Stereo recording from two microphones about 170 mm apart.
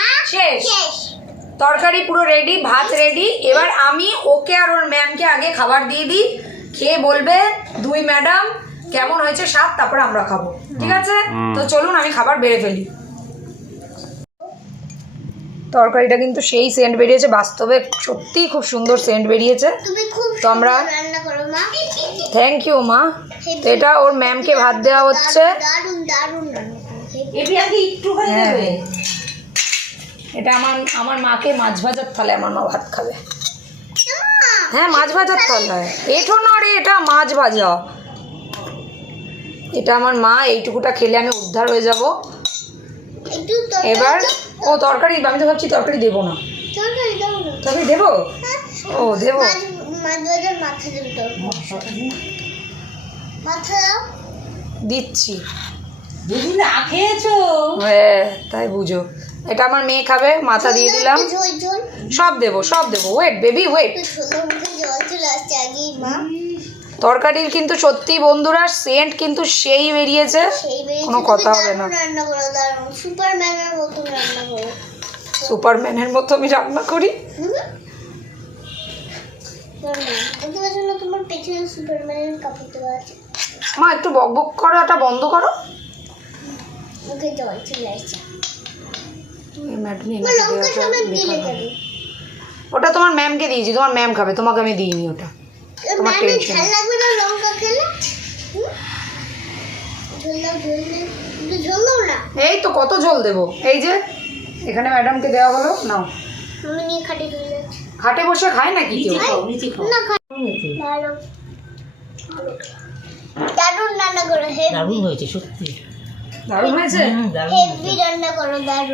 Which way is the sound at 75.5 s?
15° right (ahead or behind).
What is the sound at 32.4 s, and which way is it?
A woman's voice, 25° right (ahead or behind).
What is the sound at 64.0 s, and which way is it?
A child's voice, 50° right (ahead or behind).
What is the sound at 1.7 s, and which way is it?
A woman's voice, 10° left (ahead or behind).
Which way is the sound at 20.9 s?
65° right (ahead or behind).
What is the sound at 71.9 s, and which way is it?
Speech, 55° right (ahead or behind).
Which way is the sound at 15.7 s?
15° right (ahead or behind).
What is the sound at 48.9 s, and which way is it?
A child's voice, 20° right (ahead or behind).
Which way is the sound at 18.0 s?
20° right (ahead or behind).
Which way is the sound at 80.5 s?
50° right (ahead or behind).